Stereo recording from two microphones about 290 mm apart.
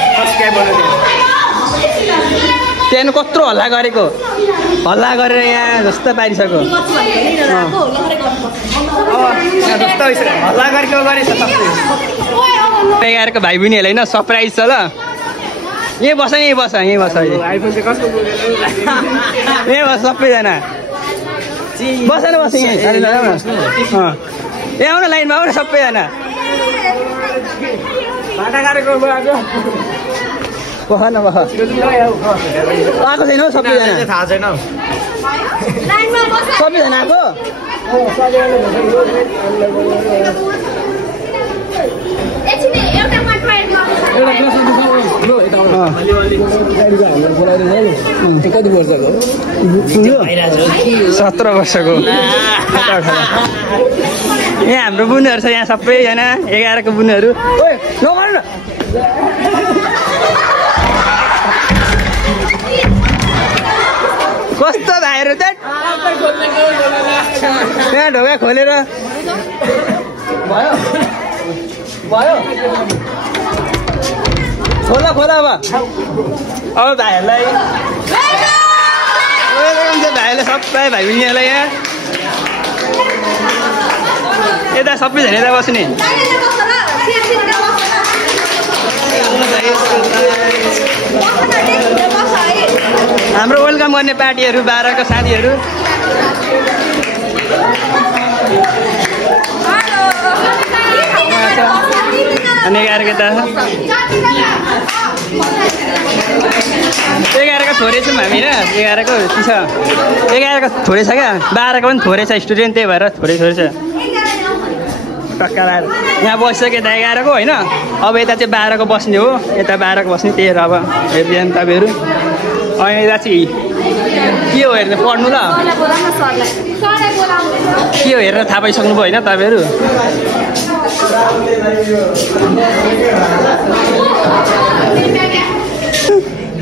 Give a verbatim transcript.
subscriber त्यहाँ कत्रो हल्ला गरेको हल्ला गरेर यहाँ जस्तो पारिसक्यो हल्ला गरेको गरेछ एघारको भाइ बहिनीहरूलाई होइन सरप्राइज छ ल यहीँ बस यहीँ बस यहीँ बस यहीँ बस सबैजना बसेर बस यहीँ ए आउन लाइनमा आउन सबैजना बख न बख आएको छैन हौ सबैजना थाहा छैन सबैजना आएको सत्र वर्षको यहाँ हाम्रो बुनीहरू छ यहाँ सबैजना एघारको बुनीहरू कस्तो भाइहरू त त्यहाँ ढोका खोलेर भयो भयो खोला खोला अब अब भाइहरूलाई भाइहरूलाई सबै भाइ बहिनीहरूलाई यहाँ यता सबैजना यता बस्ने हाम्रो वेलकम गर्ने पार्टीहरू बाह्रको साथीहरू अनि एघारको त एघारको थोरै छौँ हामी होइन एघारको के छ एघारको थोरै छ क्या बाह्रको पनि थोरै छ स्टुडेन्ट त्यही भएर थोरै थोरै छ टक्का लाएर यहाँ बसिसक्यो यता एघारको होइन अब यता चाहिँ बाह्रको बस्ने हो यता बाह्रको बस्ने त्यही अब हेर्दैन तपाईँहरू अनि यता चाहिँ के हो हेर्ने पढ्नु ल के हो हेरेर थाहा पाइसक्नु भयो होइन तपाईँहरू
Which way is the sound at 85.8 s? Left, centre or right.
Centre.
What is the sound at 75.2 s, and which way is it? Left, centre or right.
Speech, centre.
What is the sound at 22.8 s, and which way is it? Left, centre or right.
A man's voice, centre.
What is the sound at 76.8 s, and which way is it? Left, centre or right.
Speech, centre.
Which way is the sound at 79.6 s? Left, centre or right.
Centre.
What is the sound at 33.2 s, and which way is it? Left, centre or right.
A man's voice, centre.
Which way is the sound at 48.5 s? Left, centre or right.
Left.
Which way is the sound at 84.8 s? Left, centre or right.
Centre.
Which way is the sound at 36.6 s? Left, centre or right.
Left.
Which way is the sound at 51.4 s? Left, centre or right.
Centre.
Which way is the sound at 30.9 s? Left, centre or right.
Centre.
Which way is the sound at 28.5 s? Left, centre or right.
Centre.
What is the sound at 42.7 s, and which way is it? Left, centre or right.
Chatter, centre.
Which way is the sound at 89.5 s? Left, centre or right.
Centre.